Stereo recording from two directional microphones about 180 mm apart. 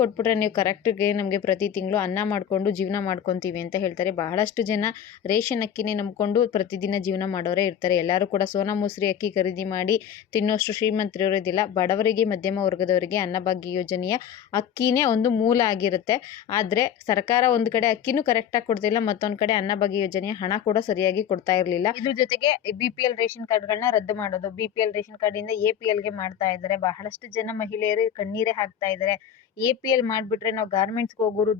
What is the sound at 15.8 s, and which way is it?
Speech, 20° left (ahead or behind).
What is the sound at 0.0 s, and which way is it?
A woman's voice, 10° left (ahead or behind).